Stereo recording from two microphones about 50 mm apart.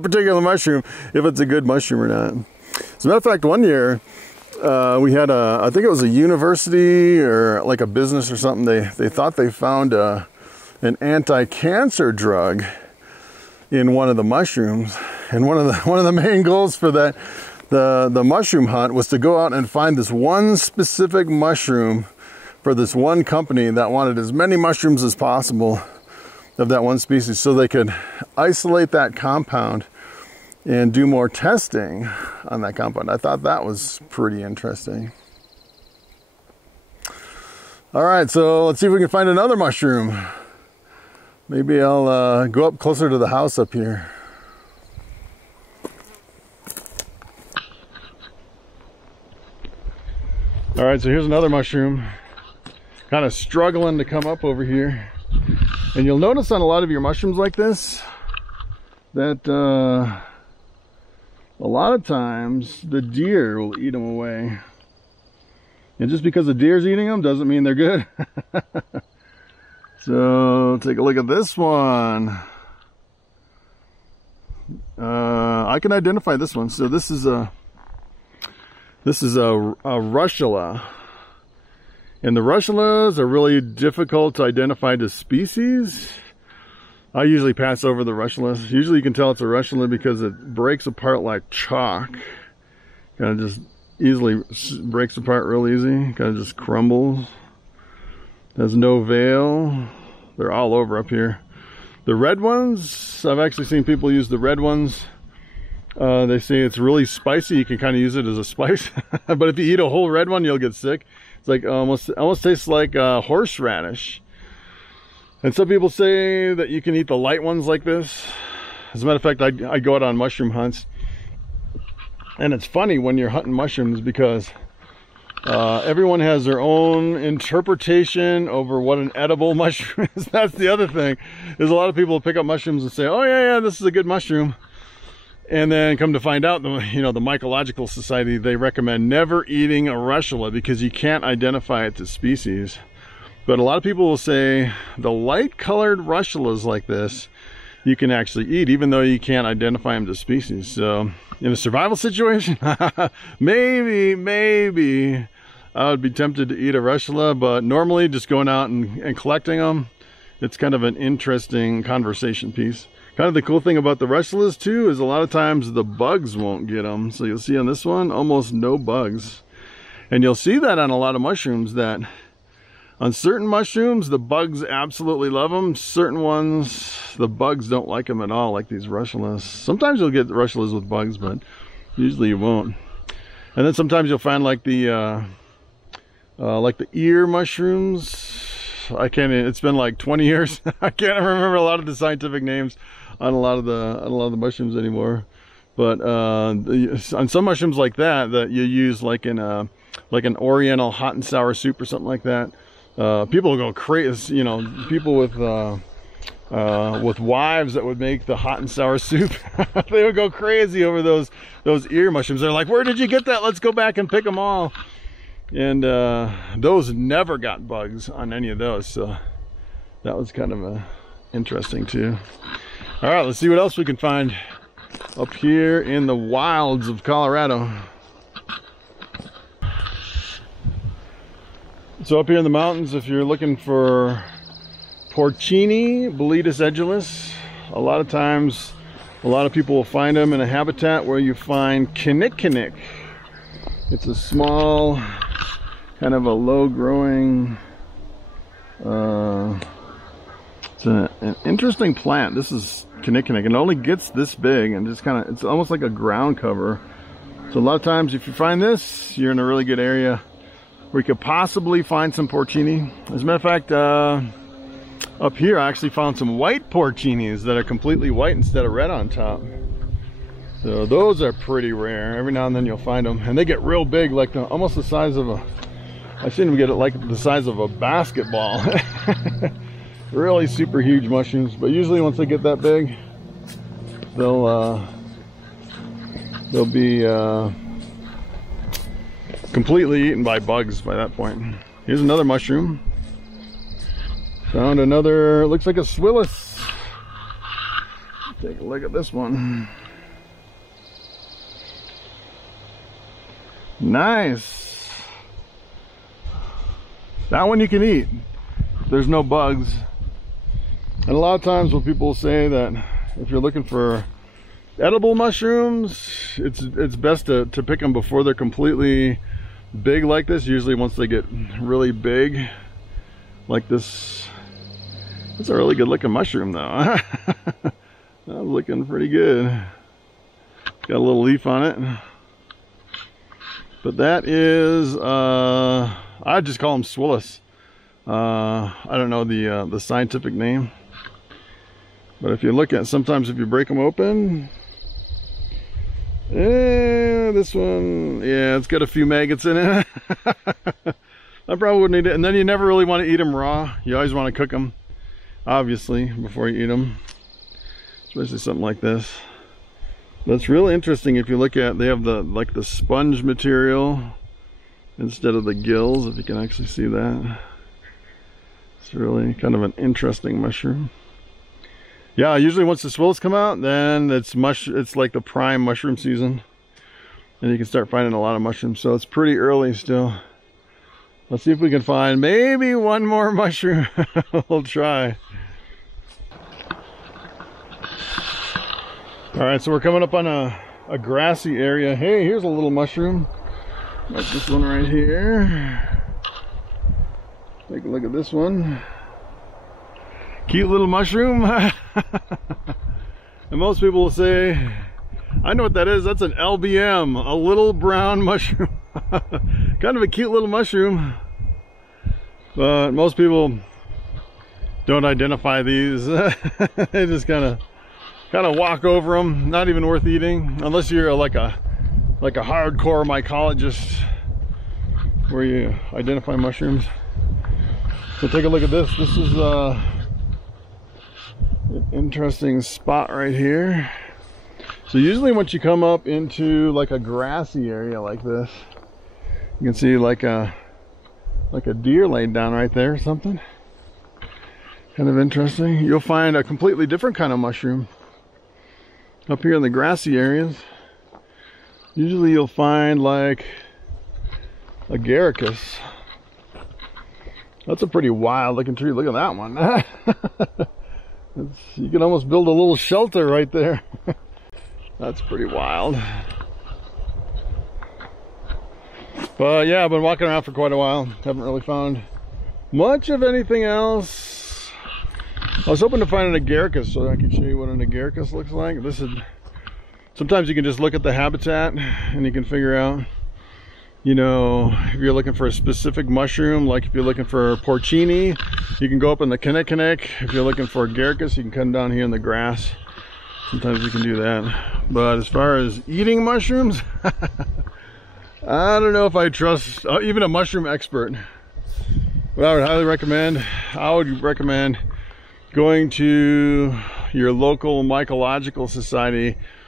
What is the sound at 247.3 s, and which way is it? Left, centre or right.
Speech, centre.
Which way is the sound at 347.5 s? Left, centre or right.
Centre.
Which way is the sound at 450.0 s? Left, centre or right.
Centre.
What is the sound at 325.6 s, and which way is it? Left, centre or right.
Speech, centre.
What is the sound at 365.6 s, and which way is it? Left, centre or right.
Speech, left.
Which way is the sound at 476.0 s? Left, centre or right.
Centre.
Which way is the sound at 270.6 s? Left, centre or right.
Left.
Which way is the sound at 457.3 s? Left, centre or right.
Left.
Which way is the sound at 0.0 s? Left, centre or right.
Right.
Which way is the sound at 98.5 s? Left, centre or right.
Left.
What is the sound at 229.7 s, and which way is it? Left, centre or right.
Music, centre.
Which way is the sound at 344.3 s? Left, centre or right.
Left.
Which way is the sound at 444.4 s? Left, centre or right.
Centre.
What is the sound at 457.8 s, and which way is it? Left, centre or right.
Speech, centre.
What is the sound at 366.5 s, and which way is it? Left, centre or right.
Speech, left.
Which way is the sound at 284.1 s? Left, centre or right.
Centre.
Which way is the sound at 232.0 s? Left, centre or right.
Centre.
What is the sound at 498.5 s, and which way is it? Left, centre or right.
Speech, centre.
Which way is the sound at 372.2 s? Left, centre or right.
Centre.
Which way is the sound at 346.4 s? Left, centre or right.
Centre.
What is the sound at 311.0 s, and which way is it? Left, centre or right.
Speech, left.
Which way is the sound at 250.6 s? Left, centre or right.
Left.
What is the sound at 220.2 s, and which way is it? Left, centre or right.
Speech, centre.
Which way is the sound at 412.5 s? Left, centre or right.
Centre.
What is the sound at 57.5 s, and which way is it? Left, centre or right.
Speech, left.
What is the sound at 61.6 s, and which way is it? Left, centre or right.
Speech, left.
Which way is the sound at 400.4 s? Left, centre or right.
Left.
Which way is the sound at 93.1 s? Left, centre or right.
Left.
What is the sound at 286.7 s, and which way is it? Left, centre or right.
Speech, right.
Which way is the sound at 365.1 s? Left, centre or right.
Left.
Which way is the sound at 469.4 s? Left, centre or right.
Left.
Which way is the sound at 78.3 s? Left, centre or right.
Left.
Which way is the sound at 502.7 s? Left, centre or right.
Centre.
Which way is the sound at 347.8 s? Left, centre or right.
Centre.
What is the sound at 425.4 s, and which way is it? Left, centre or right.
Speech, centre.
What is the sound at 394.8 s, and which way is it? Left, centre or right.
Speech, left.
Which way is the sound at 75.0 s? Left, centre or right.
Left.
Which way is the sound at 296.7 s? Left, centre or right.
Left.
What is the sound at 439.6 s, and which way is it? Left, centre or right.
Speech, centre.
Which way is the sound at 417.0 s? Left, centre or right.
Centre.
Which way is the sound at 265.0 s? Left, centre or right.
Left.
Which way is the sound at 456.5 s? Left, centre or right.
Left.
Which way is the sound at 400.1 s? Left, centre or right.
Left.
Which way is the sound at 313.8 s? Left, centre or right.
Left.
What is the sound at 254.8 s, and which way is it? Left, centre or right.
Speech, left.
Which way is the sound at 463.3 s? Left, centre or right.
Left.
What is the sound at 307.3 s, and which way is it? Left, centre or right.
Speech, left.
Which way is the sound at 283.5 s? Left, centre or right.
Left.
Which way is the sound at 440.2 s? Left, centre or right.
Centre.